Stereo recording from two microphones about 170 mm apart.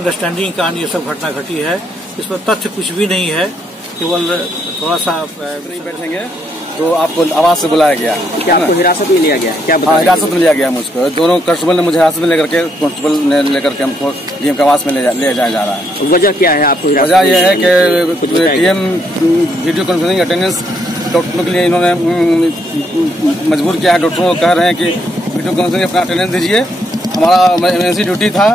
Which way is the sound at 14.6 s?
5° left (ahead or behind).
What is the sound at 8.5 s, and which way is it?
Speech, 60° left (ahead or behind).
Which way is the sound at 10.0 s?
5° left (ahead or behind).